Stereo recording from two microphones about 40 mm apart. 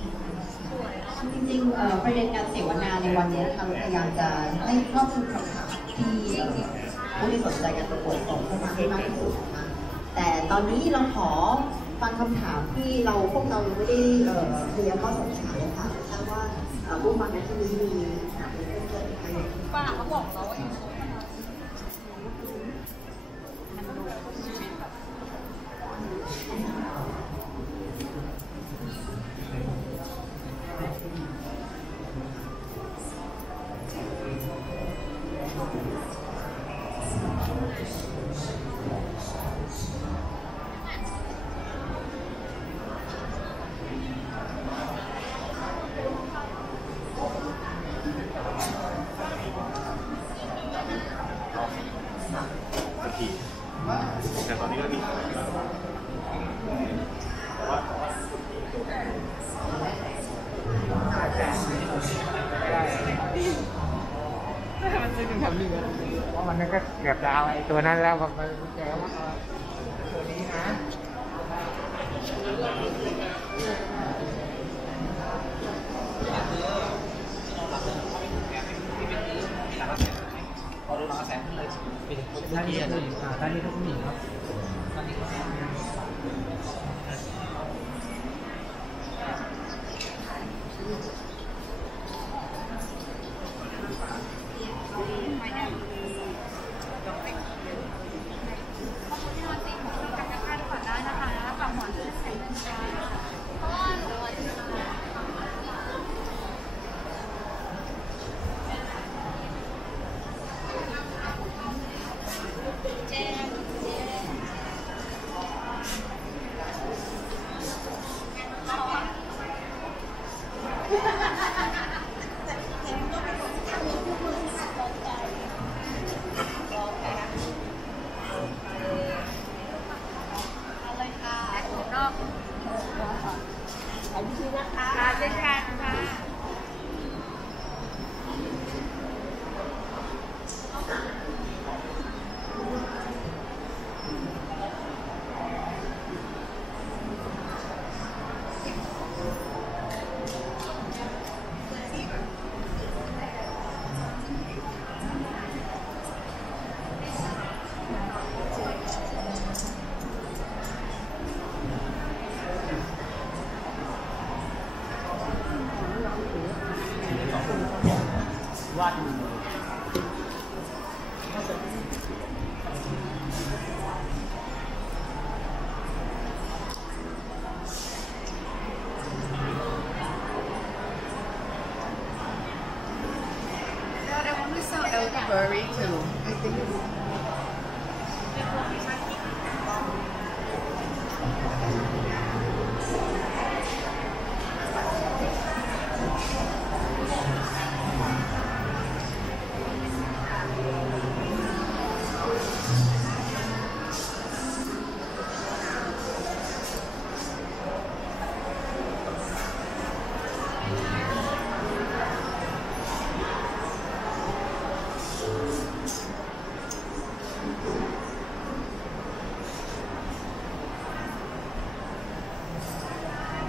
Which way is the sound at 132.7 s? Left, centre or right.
Centre.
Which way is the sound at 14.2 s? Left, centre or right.
Centre.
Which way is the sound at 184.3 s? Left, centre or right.
Centre.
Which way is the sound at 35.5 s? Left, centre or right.
Centre.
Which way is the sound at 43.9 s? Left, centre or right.
Centre.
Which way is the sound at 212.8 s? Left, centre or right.
Centre.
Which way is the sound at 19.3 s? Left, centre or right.
Centre.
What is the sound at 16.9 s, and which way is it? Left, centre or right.
A woman's voice, centre.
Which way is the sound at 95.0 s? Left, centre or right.
Centre.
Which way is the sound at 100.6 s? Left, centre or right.
Centre.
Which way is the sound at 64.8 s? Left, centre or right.
Centre.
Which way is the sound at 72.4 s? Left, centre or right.
Centre.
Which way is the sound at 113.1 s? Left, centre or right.
Centre.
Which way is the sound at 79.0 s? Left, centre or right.
Centre.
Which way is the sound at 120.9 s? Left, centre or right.
Centre.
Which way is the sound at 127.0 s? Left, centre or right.
Centre.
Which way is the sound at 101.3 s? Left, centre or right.
Centre.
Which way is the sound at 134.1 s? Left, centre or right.
Centre.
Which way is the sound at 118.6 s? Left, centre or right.
Centre.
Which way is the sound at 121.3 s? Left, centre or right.
Centre.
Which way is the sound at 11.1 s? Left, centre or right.
Centre.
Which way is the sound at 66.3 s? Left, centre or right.
Centre.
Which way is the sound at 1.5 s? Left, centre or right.
Centre.